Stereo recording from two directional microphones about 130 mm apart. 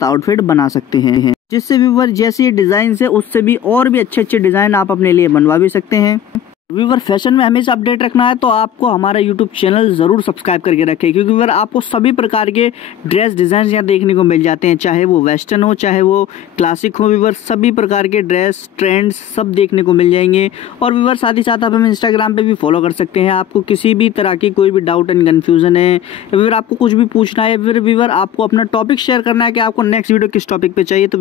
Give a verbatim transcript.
Outfit बना सकते हैं, जिससे व्यूवर जैसे ये डिज़ाइन है उससे भी और भी अच्छे अच्छे डिज़ाइन आप अपने लिए बनवा भी सकते हैं। व्यूवर फैशन में हमेशा अपडेट रखना है तो आपको हमारा यूट्यूब चैनल ज़रूर सब्सक्राइब करके रखें, क्योंकि व्यूवर आपको सभी प्रकार के ड्रेस डिज़ाइन यहाँ देखने को मिल जाते हैं, चाहे वो वेस्टर्न हो चाहे वो क्लासिक हो। व्यूवर सभी प्रकार के ड्रेस ट्रेंड्स सब देखने को मिल जाएंगे। और व्यूवर साथ ही साथ आप हमें इंस्टाग्राम पे भी फॉलो कर सकते हैं। आपको किसी भी तरह की कोई भी डाउट एंड कन्फ्यूज़न है, व्यूवर आपको कुछ भी पूछना है, फिर व्यूवर आपको अपना टॉपिक शेयर करना है कि आपको नेक्स्ट वीडियो किस टॉपिक पर चाहिए, तो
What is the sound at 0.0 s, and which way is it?
Speech, 25° left (ahead or behind).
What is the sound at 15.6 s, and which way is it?
Speech, 65° left (ahead or behind).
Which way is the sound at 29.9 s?
70° left (ahead or behind).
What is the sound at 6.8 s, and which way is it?
Speech, 35° left (ahead or behind).